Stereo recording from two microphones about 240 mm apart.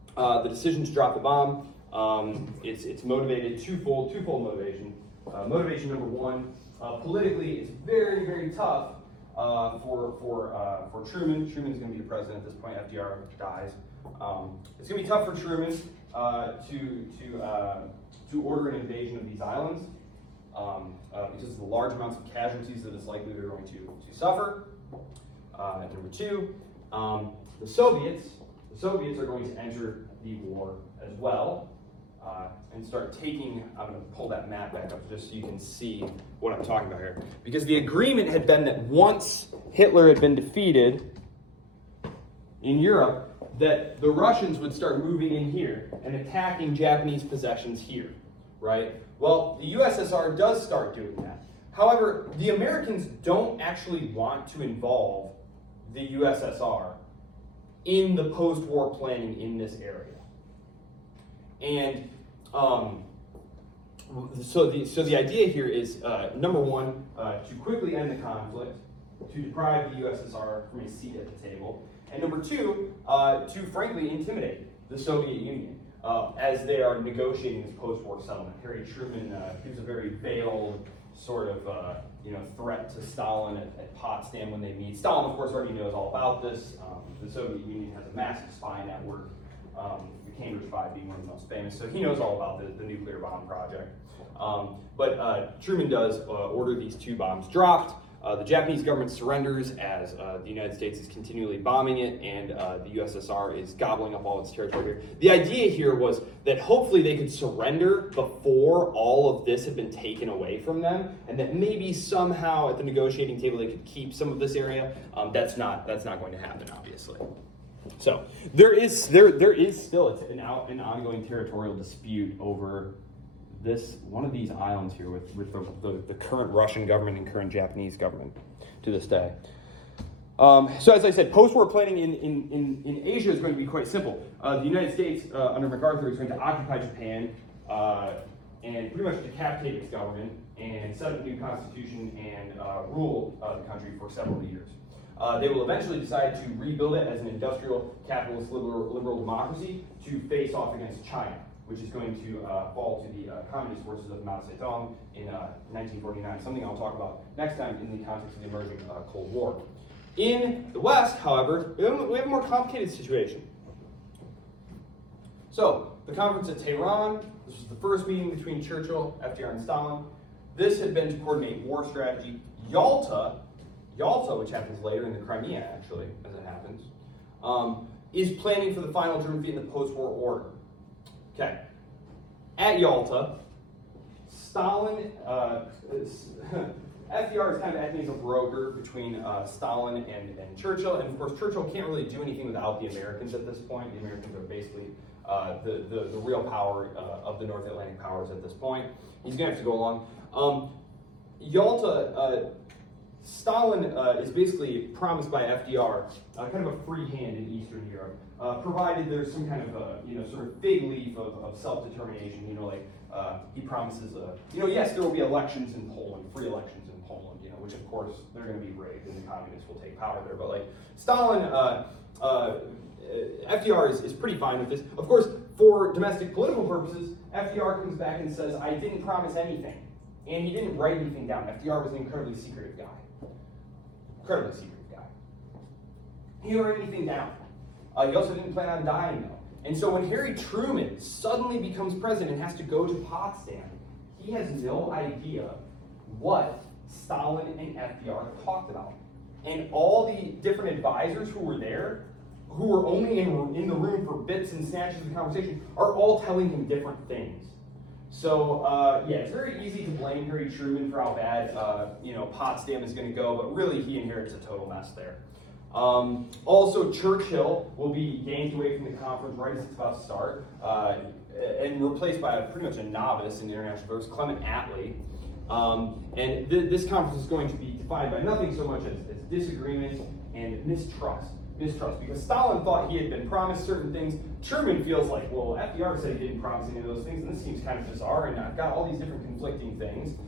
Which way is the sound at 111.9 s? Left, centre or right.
Left.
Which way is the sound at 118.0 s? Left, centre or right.
Left.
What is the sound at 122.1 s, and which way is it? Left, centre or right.
A man's voice, left.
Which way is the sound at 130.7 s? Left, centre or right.
Left.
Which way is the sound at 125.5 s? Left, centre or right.
Left.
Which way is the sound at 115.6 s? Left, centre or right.
Centre.